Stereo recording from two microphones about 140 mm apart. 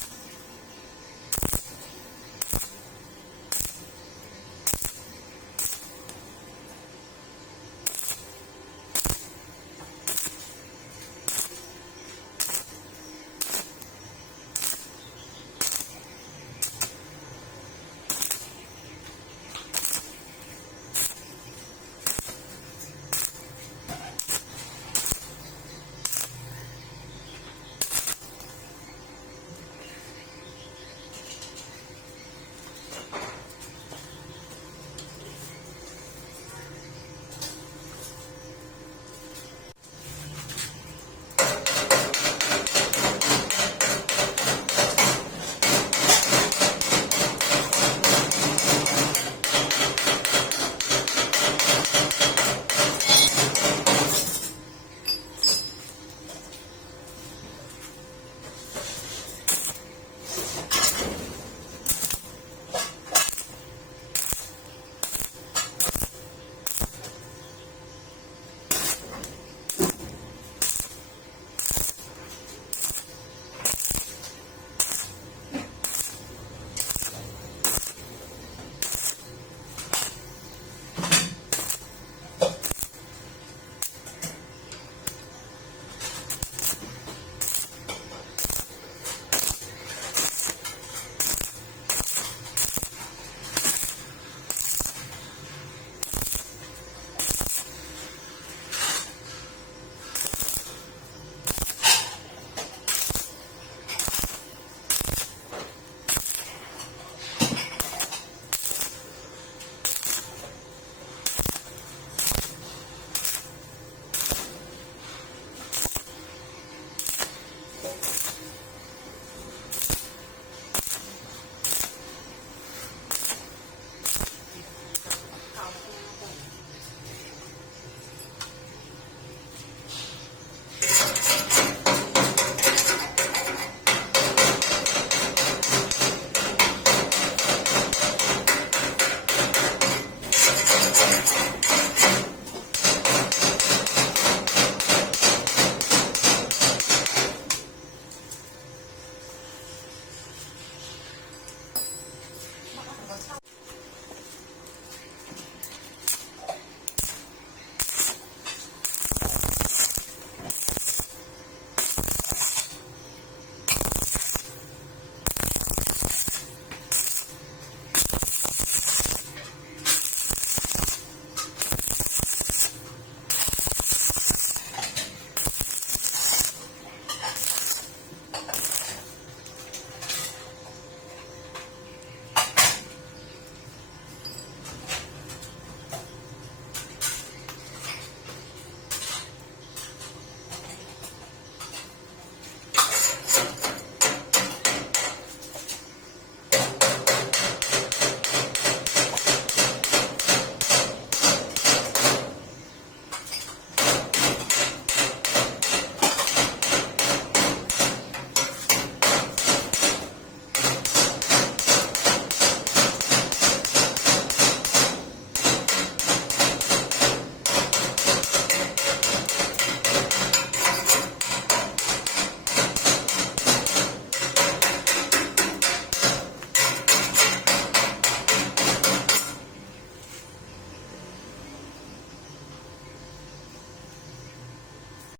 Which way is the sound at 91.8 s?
15° right (ahead or behind).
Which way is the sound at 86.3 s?
15° right (ahead or behind).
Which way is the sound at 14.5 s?
20° right (ahead or behind).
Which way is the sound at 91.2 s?
15° right (ahead or behind).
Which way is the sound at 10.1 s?
15° right (ahead or behind).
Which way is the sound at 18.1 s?
15° right (ahead or behind).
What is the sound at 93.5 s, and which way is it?
Music, 15° right (ahead or behind).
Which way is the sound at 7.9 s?
15° right (ahead or behind).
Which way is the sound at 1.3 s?
15° right (ahead or behind).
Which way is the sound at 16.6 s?
20° right (ahead or behind).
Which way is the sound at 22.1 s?
15° right (ahead or behind).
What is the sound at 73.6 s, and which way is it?
Music, 15° right (ahead or behind).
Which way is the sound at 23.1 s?
15° right (ahead or behind).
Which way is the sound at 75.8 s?
15° right (ahead or behind).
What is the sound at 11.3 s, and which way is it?
Music, 15° right (ahead or behind).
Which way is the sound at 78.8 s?
15° right (ahead or behind).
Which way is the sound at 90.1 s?
15° right (ahead or behind).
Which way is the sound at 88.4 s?
15° right (ahead or behind).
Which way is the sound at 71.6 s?
15° right (ahead or behind).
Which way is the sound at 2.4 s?
15° right (ahead or behind).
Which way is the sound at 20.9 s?
15° right (ahead or behind).